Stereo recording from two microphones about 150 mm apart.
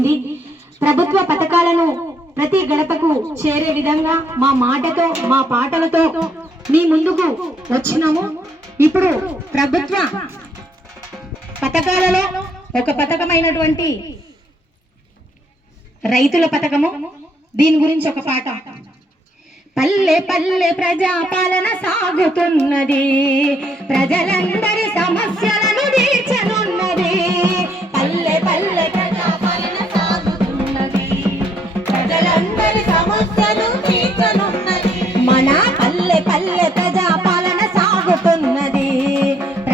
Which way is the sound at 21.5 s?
10° left (ahead or behind).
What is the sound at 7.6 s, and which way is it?
Speech, 20° right (ahead or behind).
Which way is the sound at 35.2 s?
35° left (ahead or behind).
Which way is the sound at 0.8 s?
15° right (ahead or behind).